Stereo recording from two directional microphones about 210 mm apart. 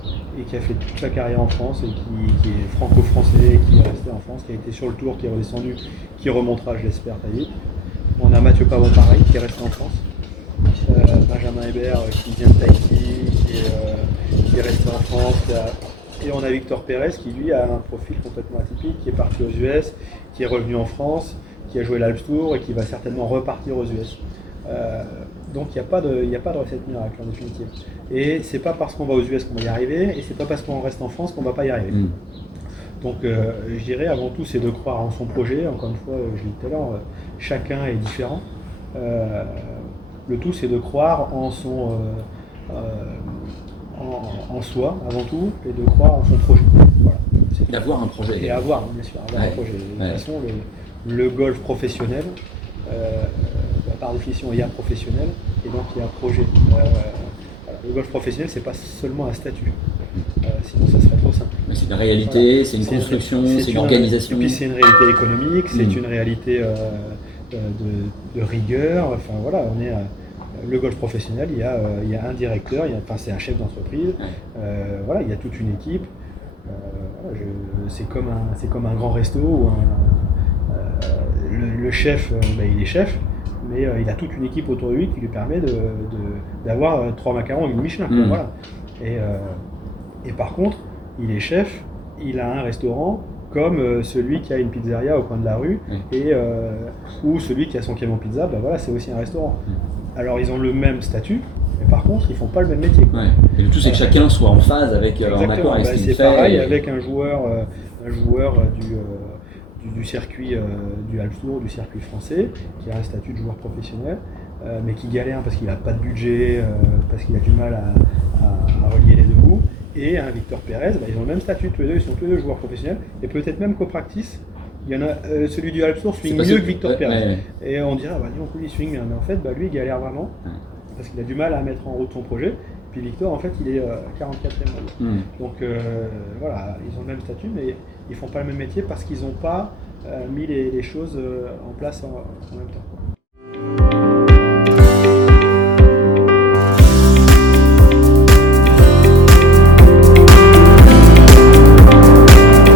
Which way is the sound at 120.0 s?
5° right (ahead or behind).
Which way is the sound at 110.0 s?
5° right (ahead or behind).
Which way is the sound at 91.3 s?
5° right (ahead or behind).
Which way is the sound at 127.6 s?
5° right (ahead or behind).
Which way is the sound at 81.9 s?
5° right (ahead or behind).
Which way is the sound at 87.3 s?
5° right (ahead or behind).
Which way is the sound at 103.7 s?
25° left (ahead or behind).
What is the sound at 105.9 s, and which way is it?
Speech, 5° right (ahead or behind).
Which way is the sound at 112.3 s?
Centre (ahead or behind).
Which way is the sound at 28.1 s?
5° right (ahead or behind).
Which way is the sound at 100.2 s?
5° right (ahead or behind).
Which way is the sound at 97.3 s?
5° right (ahead or behind).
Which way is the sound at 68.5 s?
5° right (ahead or behind).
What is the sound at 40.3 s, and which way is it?
Speech, 5° right (ahead or behind).